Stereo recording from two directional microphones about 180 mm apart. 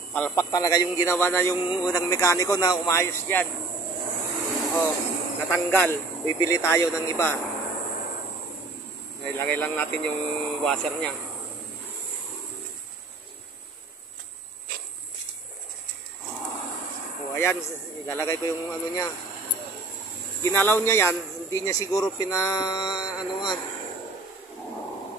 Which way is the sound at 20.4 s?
10° left (ahead or behind).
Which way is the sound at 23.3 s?
25° left (ahead or behind).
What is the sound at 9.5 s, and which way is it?
Speech, 10° left (ahead or behind).